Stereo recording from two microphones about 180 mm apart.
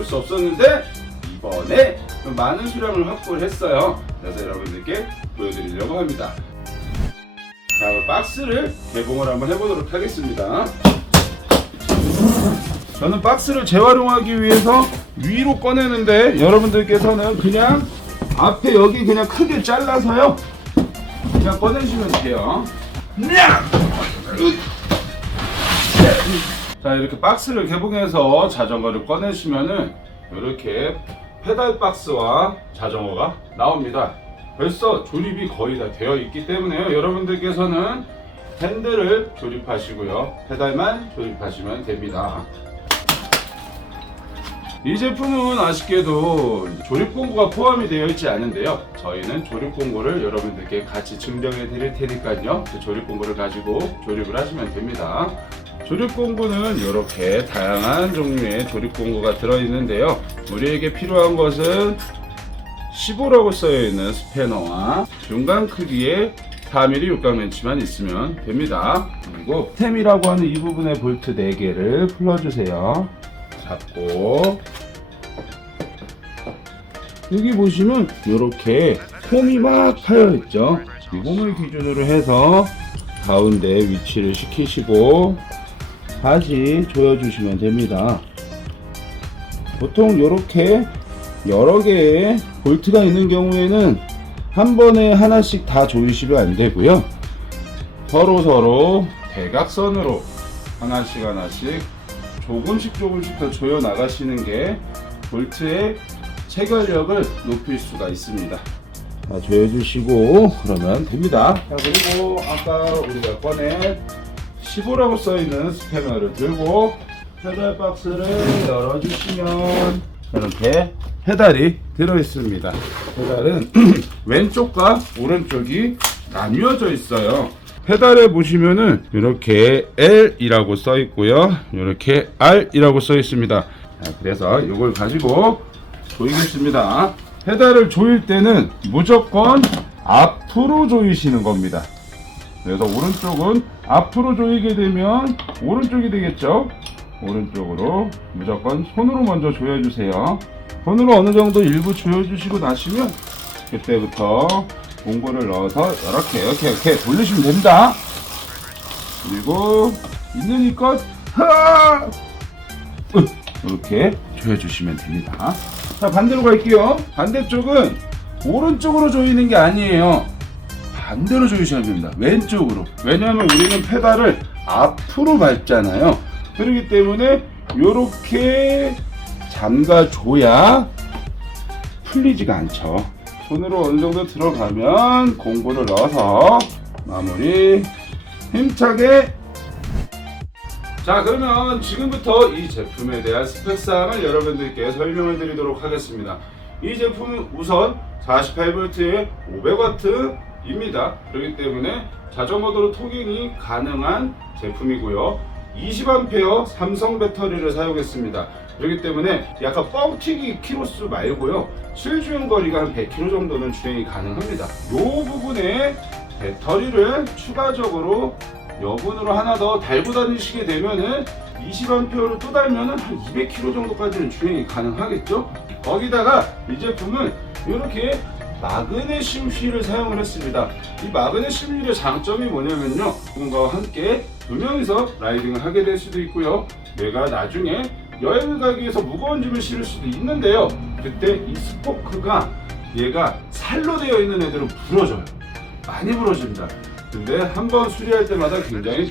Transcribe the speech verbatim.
볼 수 없었는데 이번에 많은 수량을 확보를 했어요. 그래서 여러분들께 보여드리려고 합니다. 자, 박스를 개봉을 한번 해보도록 하겠습니다. 저는 박스를 재활용하기 위해서 위로 꺼내는데 여러분들께서는 그냥 앞에 여기 그냥 크게 잘라서요 그냥 꺼내시면 돼요. 자, 이렇게 박스를 개봉해서 자전거를 꺼내시면은 이렇게 페달 박스와 자전거가 나옵니다. 벌써 조립이 거의 다 되어 있기 때문에요. 여러분들께서는 핸들을 조립하시고요, 페달만 조립하시면 됩니다. 이 제품은 아쉽게도 조립공구가 포함이 되어 있지 않은데요, 저희는 조립공구를 여러분들께 같이 증정해 드릴 테니까요, 그 조립공구를 가지고 조립을 하시면 됩니다. 조립공구는 이렇게 다양한 종류의 조립공구가 들어있는데요, 우리에게 필요한 것은 십오라고 써있는 스패너와 중간 크기의 사 밀리미터 육각렌치만 있으면 됩니다. 그리고 스템이라고 하는 이 부분에 볼트 네 개를 풀어주세요. 잡고 여기 보시면 이렇게 홈이 막 파여있죠. 이 홈을 기준으로 해서 가운데 위치를 시키시고 다시 조여주시면 됩니다. 보통 이렇게 여러 개의 볼트가 있는 경우에는 한 번에 하나씩 다 조이시면 안 되고요, 서로 서로 대각선으로 하나씩 하나씩 조금씩 조금씩 더 조여 나가시는 게 볼트의 체결력을 높일 수가 있습니다. 자, 조여주시고 그러면 됩니다. 자, 그리고 아까 우리가 꺼낸 십오라고 써있는 스패너를 들고 페달 박스를 열어주시면 이렇게 페달이 들어있습니다. 페달은 왼쪽과 오른쪽이 나뉘어져 있어요. 페달에 보시면은 이렇게 L이라고 써 있고요, 이렇게 R이라고 써 있습니다. 자, 그래서 이걸 가지고 조이겠습니다. 페달을 조일 때는 무조건 앞으로 조이시는 겁니다. 그래서 오른쪽은 앞으로 조이게 되면 오른쪽이 되겠죠. 오른쪽으로 무조건 손으로 먼저 조여주세요. 손으로 어느 정도 일부 조여주시고 나시면 그때부터 공구를 넣어서 이렇게 이렇게 이렇게 돌리시면 됩니다. 그리고 있는 이껏 하! 이렇게 조여주시면 됩니다. 자, 반대로 갈게요. 반대쪽은 오른쪽으로 조이는 게 아니에요, 반대로 조이셔야 됩니다. 왼쪽으로. 왜냐하면 우리는 페달을 앞으로 밟잖아요. 그렇기 때문에 이렇게 잠가줘야 풀리지가 않죠. 손으로 어느 정도 들어가면 공구를 넣어서 마무리 힘차게. 자, 그러면 지금부터 이 제품에 대한 스펙사항을 여러분들께 설명을 드리도록 하겠습니다. 이 제품은 우선 사십팔 볼트의 오백 와트입니다. 그렇기 때문에 자전거도로 토깅이 가능한 제품이고요, 이십 암페어 삼성 배터리를 사용했습니다. 그렇기 때문에 약간 뻥튀기 키로수 말고요, 실주행 거리가 한 백 킬로미터 정도는 주행이 가능합니다. 이 부분에 배터리를 추가적으로 여분으로 하나 더 달고 다니시게 되면은 이십 암페어를 또 달면은 한 이백 킬로미터 정도까지는 주행이 가능하겠죠. 거기다가 이 제품은 이렇게 마그네슘 휠을 사용을 했습니다. 이 마그네슘 휠의 장점이 뭐냐면요, 누군가와 함께 두 명이서 라이딩을 하게 될 수도 있고요, 내가 나중에 여행을 가기 위해서 무거운 짐을 실을 수도 있는데요, 그때 이 스포크가 얘가 살로 되어 있는 애들은 부러져요. 많이 부러집니다. 근데 한번 수리할 때마다 굉장히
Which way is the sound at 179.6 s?
25° left (ahead or behind).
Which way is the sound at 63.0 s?
Centre (ahead or behind).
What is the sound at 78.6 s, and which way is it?
Speech, 40° left (ahead or behind).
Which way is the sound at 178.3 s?
20° left (ahead or behind).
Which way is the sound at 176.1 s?
5° left (ahead or behind).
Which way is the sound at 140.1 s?
25° right (ahead or behind).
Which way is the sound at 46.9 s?
Centre (ahead or behind).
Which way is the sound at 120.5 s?
Centre (ahead or behind).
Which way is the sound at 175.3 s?
20° left (ahead or behind).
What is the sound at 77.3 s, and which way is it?
Speech, 25° left (ahead or behind).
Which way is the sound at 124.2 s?
15° left (ahead or behind).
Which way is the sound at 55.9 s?
5° left (ahead or behind).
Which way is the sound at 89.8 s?
35° left (ahead or behind).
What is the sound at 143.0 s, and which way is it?
Speech, 5° right (ahead or behind).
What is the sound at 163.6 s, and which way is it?
Speech, 5° left (ahead or behind).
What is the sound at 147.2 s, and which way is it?
Speech, centre (ahead or behind).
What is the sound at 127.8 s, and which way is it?
Speech, 10° left (ahead or behind).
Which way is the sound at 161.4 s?
Centre (ahead or behind).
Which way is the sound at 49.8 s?
Centre (ahead or behind).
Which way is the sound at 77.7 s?
35° left (ahead or behind).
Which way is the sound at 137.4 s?
10° right (ahead or behind).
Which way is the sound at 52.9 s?
5° left (ahead or behind).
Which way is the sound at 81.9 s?
60° left (ahead or behind).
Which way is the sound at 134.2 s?
15° left (ahead or behind).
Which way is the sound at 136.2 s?
5° left (ahead or behind).